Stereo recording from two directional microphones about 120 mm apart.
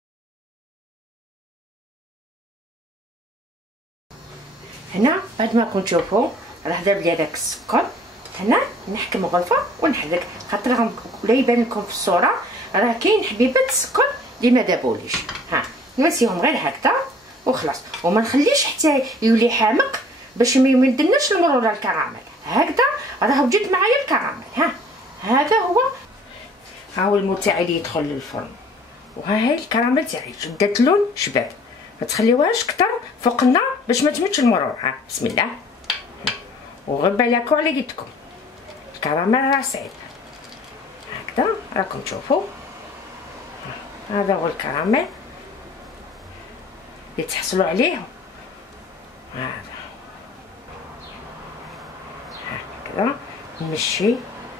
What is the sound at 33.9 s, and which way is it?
Speech, 25° left (ahead or behind).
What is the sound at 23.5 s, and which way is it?
Speech, 30° right (ahead or behind).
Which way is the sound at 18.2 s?
30° right (ahead or behind).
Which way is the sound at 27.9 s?
70° left (ahead or behind).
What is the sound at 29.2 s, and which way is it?
Speech, 35° left (ahead or behind).